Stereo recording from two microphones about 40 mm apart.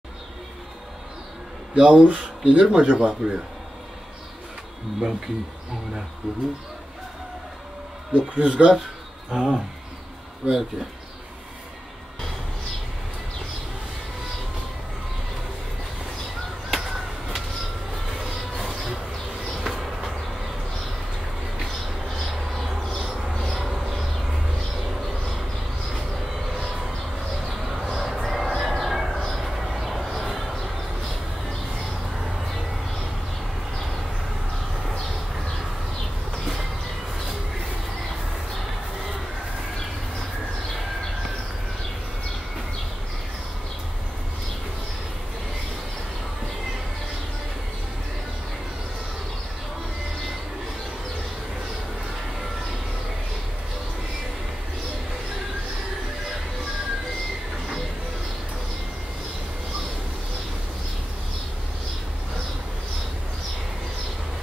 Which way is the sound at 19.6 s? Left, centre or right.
Centre.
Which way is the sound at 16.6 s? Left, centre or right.
Centre.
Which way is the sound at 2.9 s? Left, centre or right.
Right.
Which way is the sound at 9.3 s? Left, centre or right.
Centre.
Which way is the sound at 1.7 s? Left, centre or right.
Right.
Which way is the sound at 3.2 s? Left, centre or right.
Centre.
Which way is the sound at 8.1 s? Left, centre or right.
Right.